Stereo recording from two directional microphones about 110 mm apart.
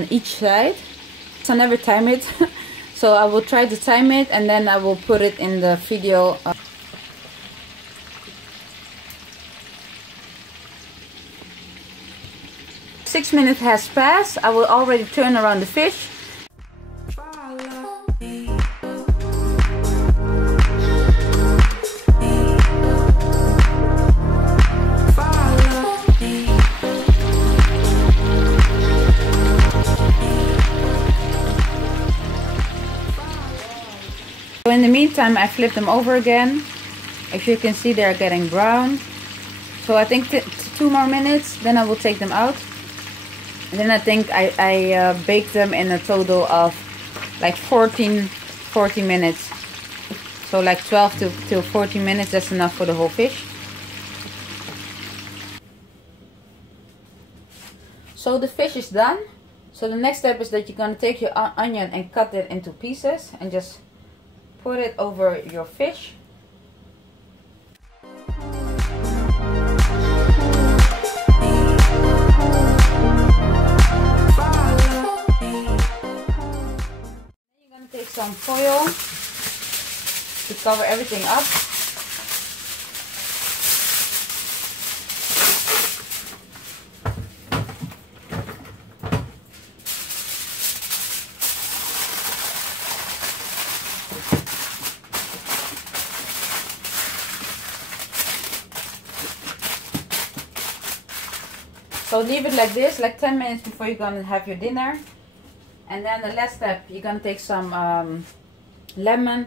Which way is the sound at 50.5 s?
10° right (ahead or behind).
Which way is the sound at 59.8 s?
50° left (ahead or behind).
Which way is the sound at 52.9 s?
5° left (ahead or behind).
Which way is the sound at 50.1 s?
10° right (ahead or behind).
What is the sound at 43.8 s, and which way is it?
Speech, 15° right (ahead or behind).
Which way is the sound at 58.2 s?
35° left (ahead or behind).